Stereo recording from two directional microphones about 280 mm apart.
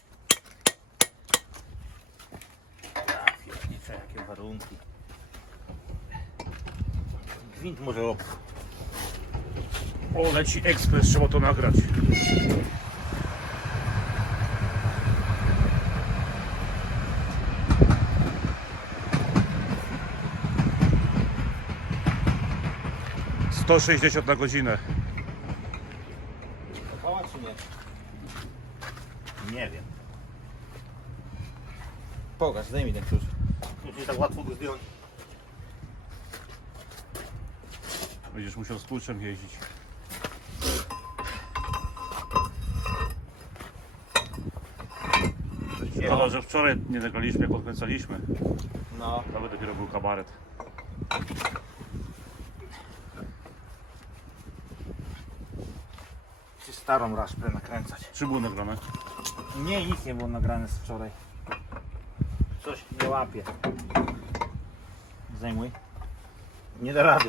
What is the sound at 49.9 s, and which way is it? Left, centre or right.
Speech, centre.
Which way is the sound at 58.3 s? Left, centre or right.
Centre.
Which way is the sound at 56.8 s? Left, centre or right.
Centre.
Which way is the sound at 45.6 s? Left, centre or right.
Centre.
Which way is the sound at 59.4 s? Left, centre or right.
Centre.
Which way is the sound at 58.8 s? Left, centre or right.
Right.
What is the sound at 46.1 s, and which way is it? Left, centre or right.
Speech, centre.